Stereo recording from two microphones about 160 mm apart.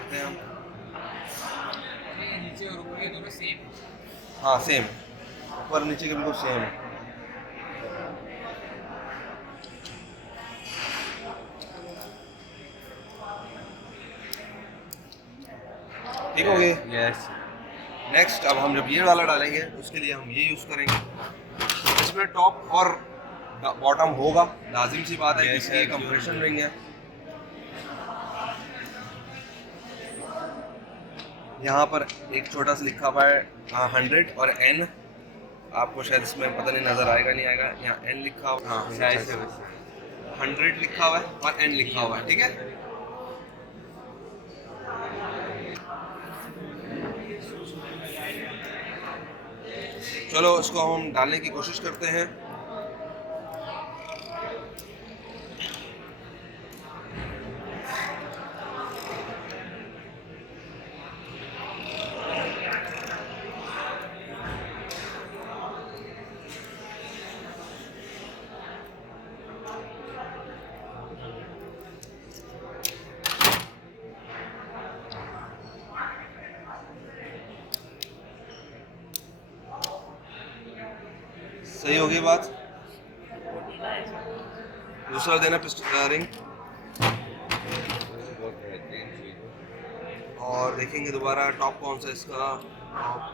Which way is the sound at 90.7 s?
35° right (ahead or behind).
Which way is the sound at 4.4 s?
35° right (ahead or behind).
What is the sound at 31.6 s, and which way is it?
A man's voice, 30° right (ahead or behind).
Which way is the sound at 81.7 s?
40° right (ahead or behind).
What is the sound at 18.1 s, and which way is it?
A man's voice, 50° right (ahead or behind).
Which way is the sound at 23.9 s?
20° right (ahead or behind).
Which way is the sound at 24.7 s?
35° right (ahead or behind).